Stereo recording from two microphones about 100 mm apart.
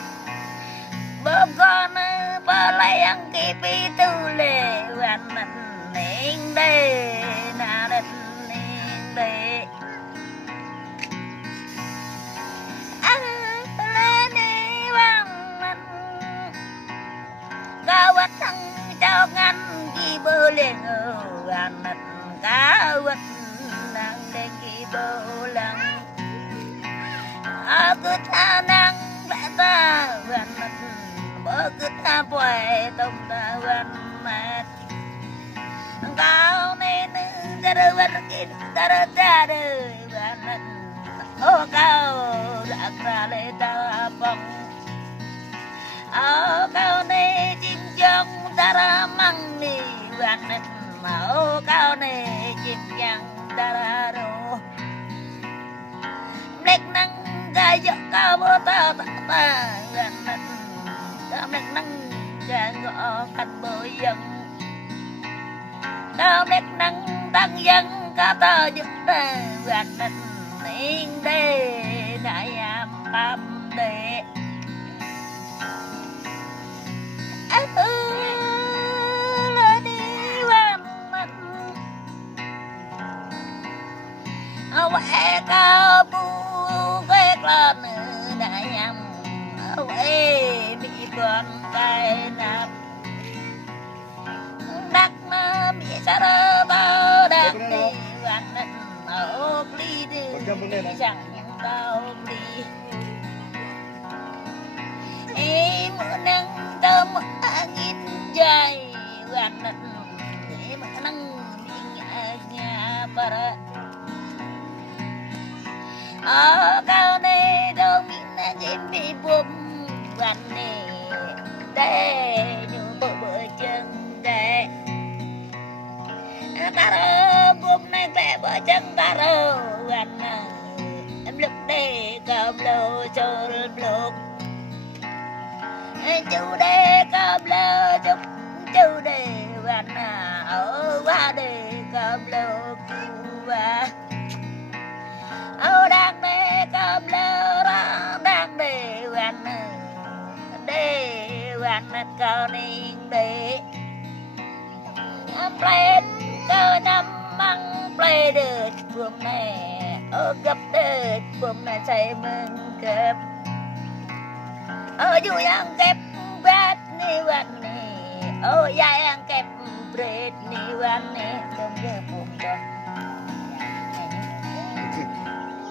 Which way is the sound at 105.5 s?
45° left (ahead or behind).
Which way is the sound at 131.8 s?
70° left (ahead or behind).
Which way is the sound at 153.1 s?
35° right (ahead or behind).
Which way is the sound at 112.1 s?
50° left (ahead or behind).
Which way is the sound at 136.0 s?
45° left (ahead or behind).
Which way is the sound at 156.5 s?
50° right (ahead or behind).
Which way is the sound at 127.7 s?
90° left.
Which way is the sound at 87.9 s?
35° left (ahead or behind).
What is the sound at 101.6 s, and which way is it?
Music, 50° left (ahead or behind).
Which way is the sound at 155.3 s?
50° right (ahead or behind).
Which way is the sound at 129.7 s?
75° left (ahead or behind).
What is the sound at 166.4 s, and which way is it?
Speech, 35° left (ahead or behind).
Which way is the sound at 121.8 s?
35° left (ahead or behind).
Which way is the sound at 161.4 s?
35° right (ahead or behind).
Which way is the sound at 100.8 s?
60° left (ahead or behind).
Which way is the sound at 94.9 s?
40° left (ahead or behind).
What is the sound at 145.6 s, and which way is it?
Music, 40° left (ahead or behind).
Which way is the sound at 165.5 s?
35° left (ahead or behind).